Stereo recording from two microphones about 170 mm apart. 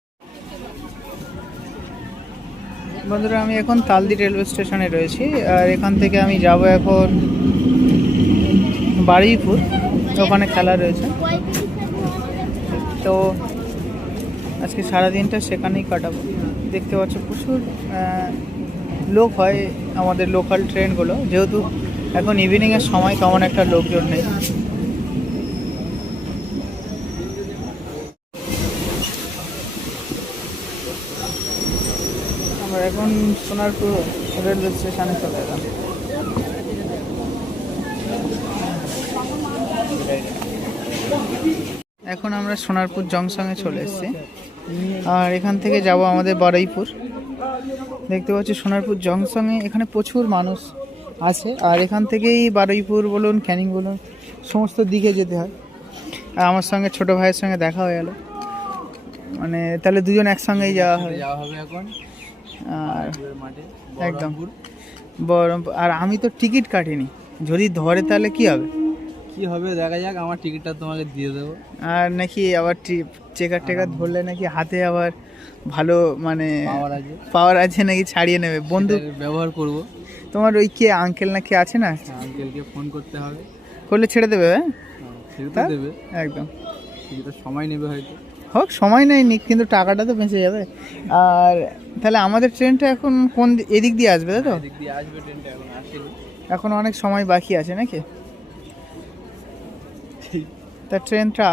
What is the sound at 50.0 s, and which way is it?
Speech, 25° right (ahead or behind).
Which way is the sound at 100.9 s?
10° right (ahead or behind).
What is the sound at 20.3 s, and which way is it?
Speech, 5° right (ahead or behind).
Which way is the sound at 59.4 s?
10° right (ahead or behind).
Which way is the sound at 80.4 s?
15° right (ahead or behind).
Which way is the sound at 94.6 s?
30° right (ahead or behind).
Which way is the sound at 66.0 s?
25° right (ahead or behind).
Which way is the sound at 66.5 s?
10° right (ahead or behind).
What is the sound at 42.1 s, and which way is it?
Speech, 5° right (ahead or behind).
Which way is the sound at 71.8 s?
5° left (ahead or behind).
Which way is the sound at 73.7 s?
20° right (ahead or behind).